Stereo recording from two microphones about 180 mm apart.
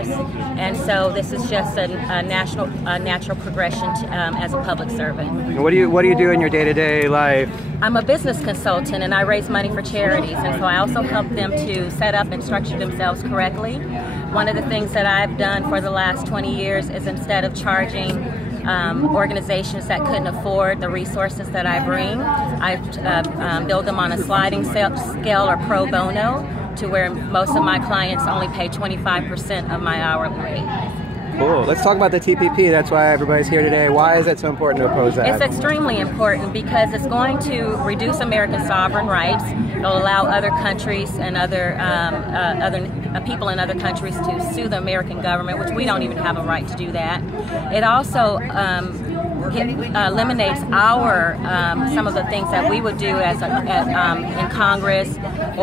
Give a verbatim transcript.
And so this is just a, a national, a natural progression to, um, as a public servant. What do you What do you do in your day-to-day life? I'm a business consultant, and I raise money for charities, and so I also help them to set up and structure themselves correctly. One of the things that I've done for the last twenty years is, instead of charging Um, organizations that couldn't afford the resources that I bring, I uh, um, build them on a sliding scale or pro bono, to where most of my clients only pay twenty-five percent of my hourly rate. Cool. Let's talk about the T P P. That's why everybody's here today. Why is it so important to oppose that? It's extremely important because it's going to reduce American sovereign rights. It'll allow other countries and other um, uh, other uh, people in other countries to sue the American government, which we don't even have a right to do that. It also um, get, uh, eliminates our um, some of the things that we would do as a, at, um, in Congress.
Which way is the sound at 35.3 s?
5° left (ahead or behind).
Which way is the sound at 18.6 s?
5° left (ahead or behind).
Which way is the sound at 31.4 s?
30° right (ahead or behind).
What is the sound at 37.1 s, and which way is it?
A woman's voice, 5° left (ahead or behind).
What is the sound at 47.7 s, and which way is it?
A woman's voice, centre (ahead or behind).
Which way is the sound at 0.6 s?
Centre (ahead or behind).